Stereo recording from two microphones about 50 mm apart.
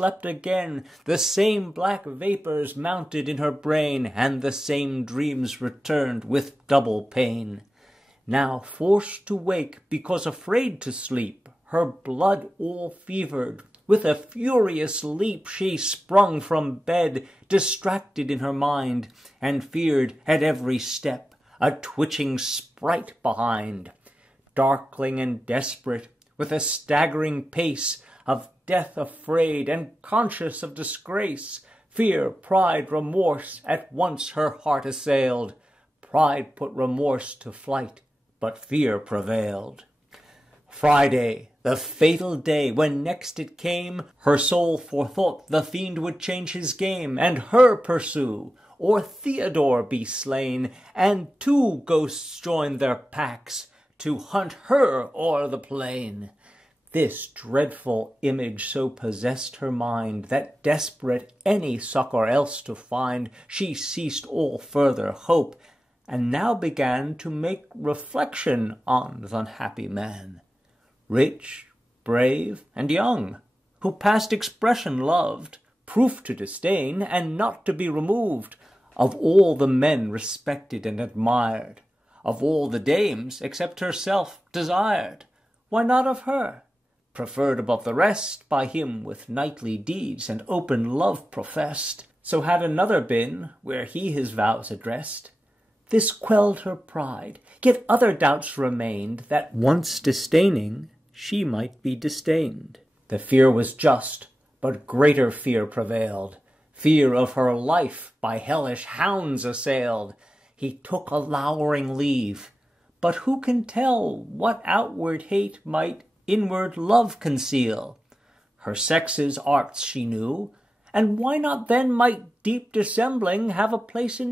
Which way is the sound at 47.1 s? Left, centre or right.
Right.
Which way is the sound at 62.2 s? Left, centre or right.
Right.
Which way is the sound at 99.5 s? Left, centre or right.
Centre.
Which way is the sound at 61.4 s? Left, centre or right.
Centre.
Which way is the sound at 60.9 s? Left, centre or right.
Right.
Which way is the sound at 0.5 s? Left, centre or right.
Centre.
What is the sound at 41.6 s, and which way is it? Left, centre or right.
Speech, centre.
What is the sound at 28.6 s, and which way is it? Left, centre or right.
Speech, right.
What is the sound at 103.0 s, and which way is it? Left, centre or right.
Speech, right.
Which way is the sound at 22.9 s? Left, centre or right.
Right.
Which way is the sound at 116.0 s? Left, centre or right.
Centre.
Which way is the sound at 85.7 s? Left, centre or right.
Right.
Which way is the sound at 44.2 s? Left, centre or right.
Right.